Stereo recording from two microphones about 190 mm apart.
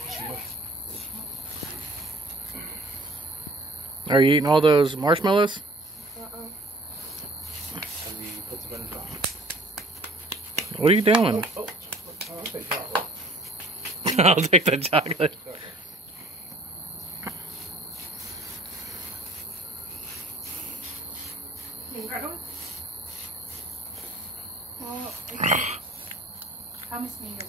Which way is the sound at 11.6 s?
15° right (ahead or behind).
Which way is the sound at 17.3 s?
15° right (ahead or behind).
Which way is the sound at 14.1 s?
35° right (ahead or behind).